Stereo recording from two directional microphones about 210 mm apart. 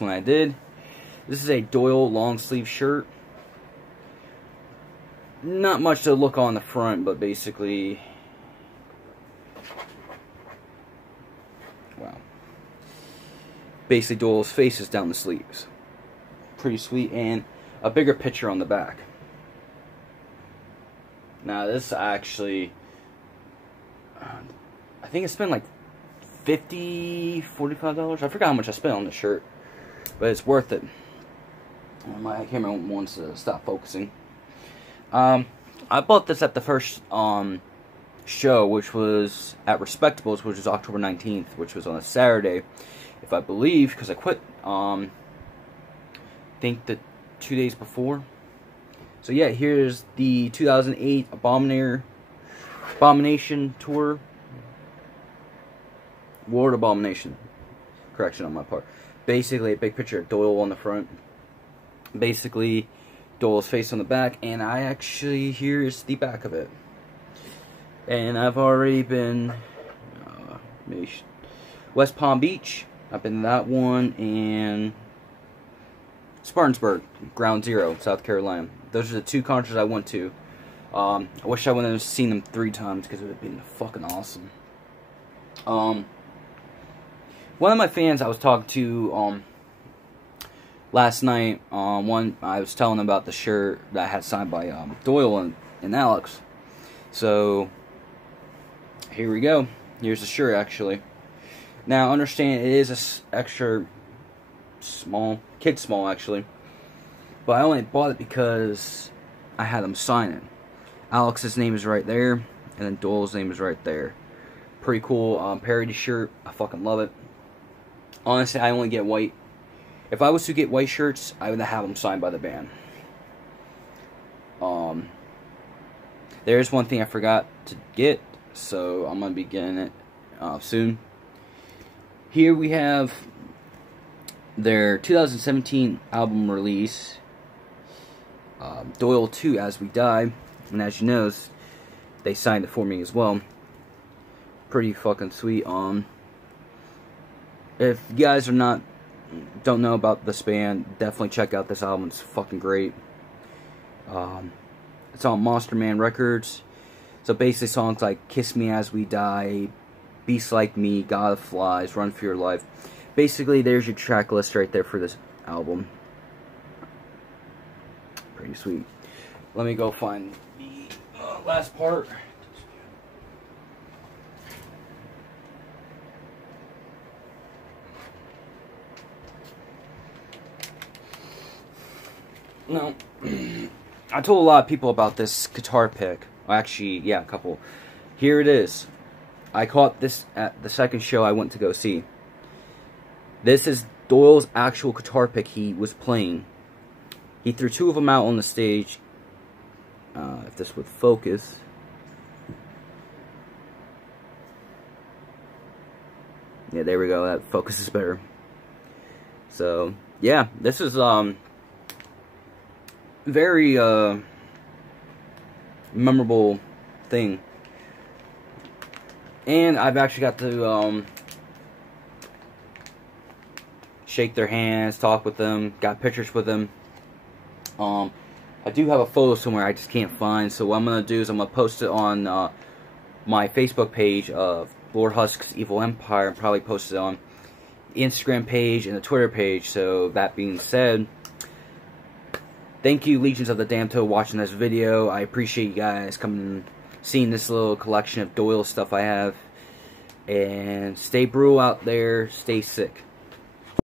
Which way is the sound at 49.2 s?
10° left (ahead or behind).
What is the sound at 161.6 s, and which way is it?
Speech, centre (ahead or behind).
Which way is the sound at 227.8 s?
Centre (ahead or behind).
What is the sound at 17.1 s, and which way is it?
Speech, centre (ahead or behind).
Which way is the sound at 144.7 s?
10° left (ahead or behind).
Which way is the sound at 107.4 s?
10° left (ahead or behind).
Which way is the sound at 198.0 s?
10° left (ahead or behind).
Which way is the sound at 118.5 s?
Centre (ahead or behind).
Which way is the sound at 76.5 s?
5° left (ahead or behind).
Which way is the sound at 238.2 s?
5° left (ahead or behind).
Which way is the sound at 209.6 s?
10° left (ahead or behind).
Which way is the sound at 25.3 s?
5° left (ahead or behind).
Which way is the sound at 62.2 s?
10° left (ahead or behind).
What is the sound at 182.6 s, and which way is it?
Speech, 20° right (ahead or behind).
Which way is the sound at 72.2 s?
5° left (ahead or behind).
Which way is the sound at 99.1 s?
Centre (ahead or behind).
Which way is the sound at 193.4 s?
10° left (ahead or behind).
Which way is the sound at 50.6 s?
10° left (ahead or behind).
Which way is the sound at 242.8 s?
5° left (ahead or behind).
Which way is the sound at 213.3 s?
5° left (ahead or behind).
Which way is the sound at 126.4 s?
Centre (ahead or behind).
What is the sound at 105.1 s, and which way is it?
Speech, 10° left (ahead or behind).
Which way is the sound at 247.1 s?
5° left (ahead or behind).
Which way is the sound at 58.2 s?
10° left (ahead or behind).